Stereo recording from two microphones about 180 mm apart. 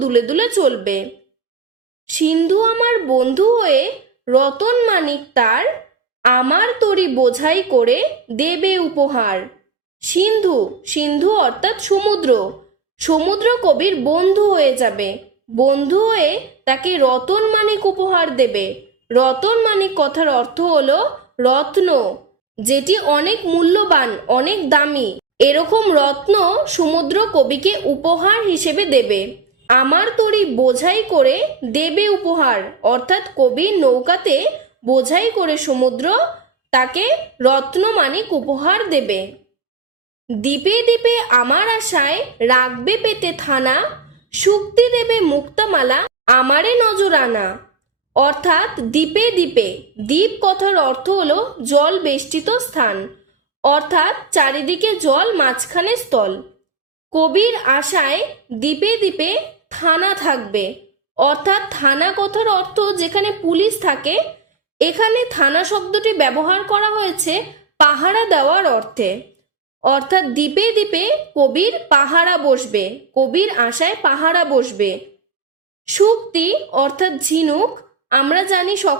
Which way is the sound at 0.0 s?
45° right (ahead or behind).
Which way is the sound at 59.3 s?
45° right (ahead or behind).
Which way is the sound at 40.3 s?
45° right (ahead or behind).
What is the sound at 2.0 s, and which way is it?
A woman's voice, 45° right (ahead or behind).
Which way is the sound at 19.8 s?
40° right (ahead or behind).